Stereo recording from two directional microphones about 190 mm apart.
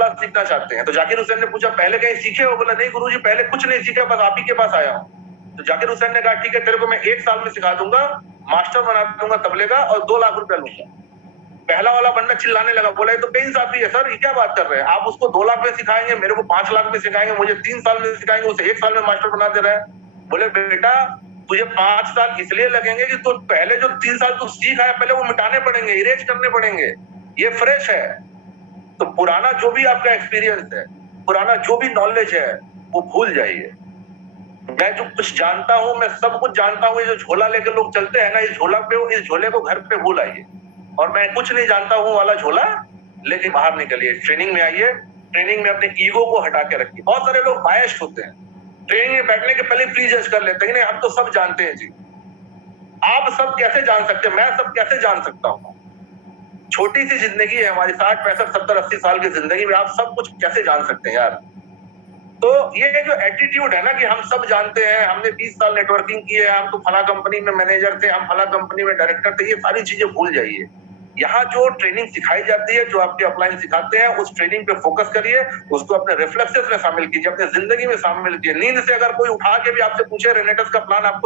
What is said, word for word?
बात सीखना चाहते हैं। तो जाकिर हुसैन ने पूछा पहले कहीं सीखे हो? बोला नहीं गुरुजी पहले कुछ नहीं सीखा, बस आप ही के पास आया हूँ। तो जाकिर हुसैन ने कहा ठीक है तेरे को मैं एक साल में सिखा दूंगा, मास्टर बना दूंगा तबले का और दो लाख रुपया लूंगा। पहला वाला बंदा चिल्लाने लगा, बोला ये तो बेइंसाफी है सर, ये क्या बात कर रहे हैं आप? उसको दो लाख में सिखाएंगे, मेरे को पांच लाख में सिखाएंगे, मुझे तीन साल में सिखाएंगे, उसे एक साल में मास्टर बना दे रहे हैं। बोले बेटा तुझे पांच साल इसलिए लगेंगे कि तो पहले जो तीन साल तू सीख आया पहले वो मिटाने पड़ेंगे, इरेज करने पड़ेंगे, ये फ्रेश है। तो पुराना जो भी आपका एक्सपीरियंस है, पुराना जो भी नॉलेज है वो भूल जाइए। मैं जो कुछ जानता हूं, मैं सब कुछ जानता हूं। ये जो झोला लेकर लोग चलते हैं ना, इस झोला पे इस झोले को घर पे भूल आइए। और मैं कुछ नहीं जानता हूं वाला झोला लेके बाहर निकलिए, ट्रेनिंग में आइए, ट्रेनिंग में अपने ईगो को हटा के रखिए। बहुत सारे लोग बायस्ड होते हैं, ट्रेनिंग में बैठने के पहले प्री जज कर लेते हैं नहीं हम तो सब जानते हैं जी। आप सब कैसे जान सकते हैं? मैं सब कैसे जान सकता हूँ? छोटी सी जिंदगी है हमारी, साठ पैंसठ सत्तर अस्सी साल की जिंदगी में आप सब कुछ कैसे जान सकते हैं यार? तो ये जो एटीट्यूड है ना कि हम सब जानते हैं, हमने बीस साल नेटवर्किंग की है, हम तो फला कंपनी में मैनेजर थे, हम फला कंपनी में डायरेक्टर थे, ये सारी चीजें भूल जाइए। यहाँ जो ट्रेनिंग सिखाई जाती है, जो आपके अपलाइन सिखाते हैं, उस ट्रेनिंग पे फोकस करिए, उसको अपने रिफ्लेक्सेस में शामिल कीजिए, अपने जिंदगी में शामिल कीजिए। नींद से अगर कोई उठा के भी आपसे पूछे रेनेटस का प्लान आपको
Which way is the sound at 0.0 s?
45° right (ahead or behind).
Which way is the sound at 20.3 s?
45° right (ahead or behind).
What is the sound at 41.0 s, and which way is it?
A man's voice, 45° right (ahead or behind).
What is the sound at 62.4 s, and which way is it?
A man's voice, 45° right (ahead or behind).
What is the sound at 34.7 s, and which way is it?
A man's voice, 40° right (ahead or behind).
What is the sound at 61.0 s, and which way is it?
A man's voice, 45° right (ahead or behind).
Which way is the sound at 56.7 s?
45° right (ahead or behind).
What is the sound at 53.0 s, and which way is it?
A man's voice, 45° right (ahead or behind).